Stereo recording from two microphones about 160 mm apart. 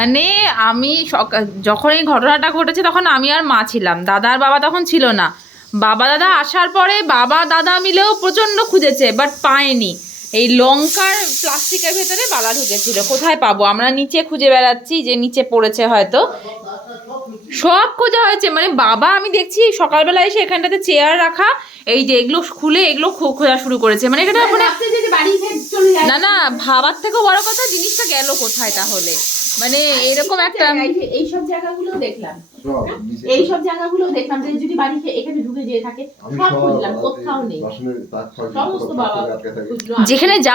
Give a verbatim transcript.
মানে আমি যখন এই ঘটনাটা ঘটেছে তখন আমি আর মা ছিলাম, দাদা আর বাবা তখন ছিল না। বাবা দাদা আসার পরে বাবা দাদা মিলেও প্রচণ্ড খুঁজেছে, বাট পায়নি। এই লঙ্কার প্লাস্টিকের ভেতরে বালা ঢুকেছিল, কোথায় পাবো? আমরা নিচে খুঁজে বেড়াচ্ছি যে নিচে পড়েছে হয়তো, সব খোঁজা হয়েছে। মানে বাবা আমি দেখছি সকালবেলা এসে এখানটাতে চেয়ার রাখা, এই যে এগুলো খুলে এগুলো খোঁজা শুরু করেছে। মানে এটা মানে না না ভাবার থেকেও বড় কথা জিনিসটা গেল কোথায় তাহলে। মানে এরকম একটা এই সব জায়গাগুলো দেখলাম, এই সব জায়গাগুলো দেখলাম যে যদি বাড়ি এখানে ঢুকে যেয়ে থাকে, সব খুঁজলাম কোথাও নেই, সমস্ত বাবা যেখানে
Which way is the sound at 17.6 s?
Centre (ahead or behind).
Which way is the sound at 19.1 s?
15° left (ahead or behind).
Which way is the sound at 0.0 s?
10° left (ahead or behind).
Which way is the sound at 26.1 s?
30° left (ahead or behind).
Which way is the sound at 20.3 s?
Centre (ahead or behind).